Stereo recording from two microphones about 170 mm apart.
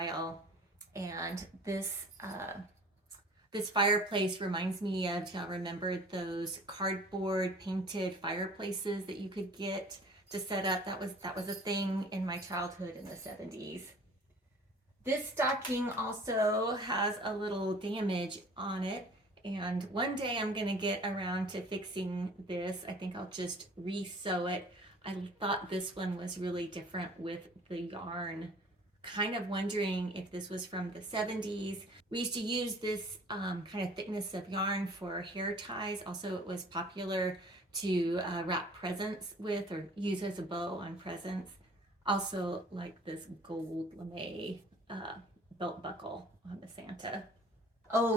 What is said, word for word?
And this uh, this fireplace reminds me of, I remember those cardboard painted fireplaces that you could get to set up. That was that was a thing in my childhood in the seventies. This stocking also has a little damage on it, and one day I'm gonna get around to fixing this. I think I'll just re-sew it. I thought this one was really different with the yarn. Kind of wondering if this was from the seventies. We used to use this um, kind of thickness of yarn for hair ties. Also, it was popular to uh, wrap presents with or use as a bow on presents. Also, like this gold lame uh, belt buckle on the Santa. Oh,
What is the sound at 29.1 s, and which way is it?
Speech, 30° right (ahead or behind).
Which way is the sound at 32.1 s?
25° right (ahead or behind).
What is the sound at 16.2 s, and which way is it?
Speech, 20° right (ahead or behind).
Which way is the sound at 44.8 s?
30° right (ahead or behind).